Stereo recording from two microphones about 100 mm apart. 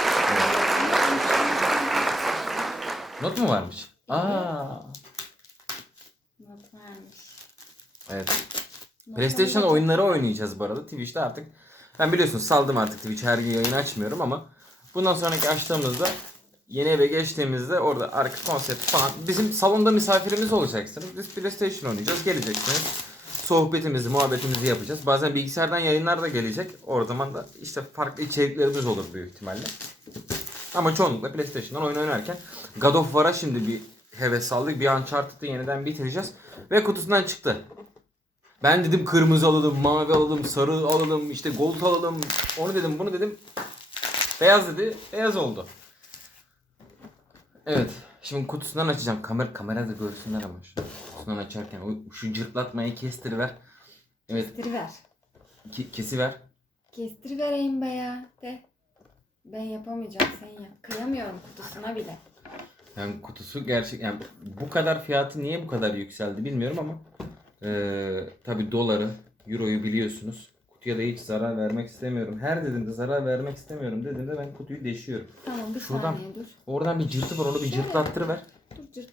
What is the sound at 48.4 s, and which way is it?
Speech, 20° right (ahead or behind).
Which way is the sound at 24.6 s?
10° right (ahead or behind).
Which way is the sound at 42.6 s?
20° right (ahead or behind).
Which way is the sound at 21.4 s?
30° right (ahead or behind).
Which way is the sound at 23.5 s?
35° right (ahead or behind).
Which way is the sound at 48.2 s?
10° right (ahead or behind).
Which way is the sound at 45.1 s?
10° right (ahead or behind).